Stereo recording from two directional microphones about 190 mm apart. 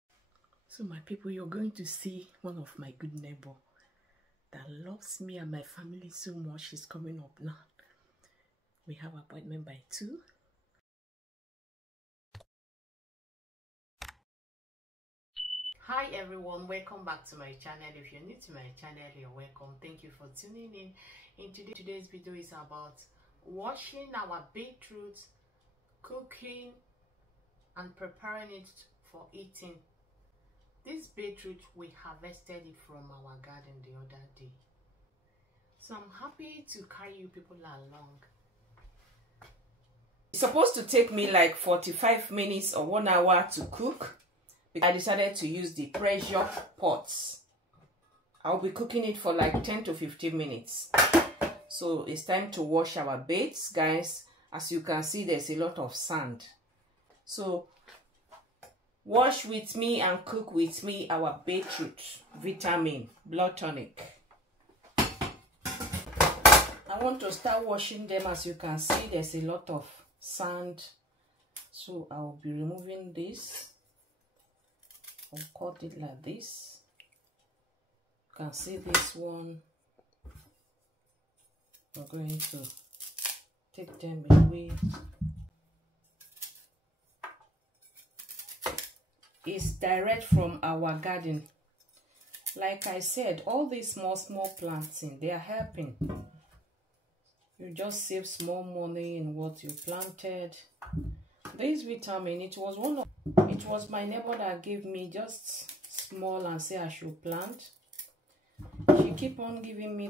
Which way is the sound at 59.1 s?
25° right (ahead or behind).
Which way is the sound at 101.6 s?
35° right (ahead or behind).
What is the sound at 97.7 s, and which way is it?
Speech, 40° right (ahead or behind).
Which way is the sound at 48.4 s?
25° right (ahead or behind).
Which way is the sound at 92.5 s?
40° right (ahead or behind).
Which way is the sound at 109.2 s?
40° right (ahead or behind).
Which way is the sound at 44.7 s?
25° right (ahead or behind).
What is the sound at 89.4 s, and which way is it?
Speech, 45° right (ahead or behind).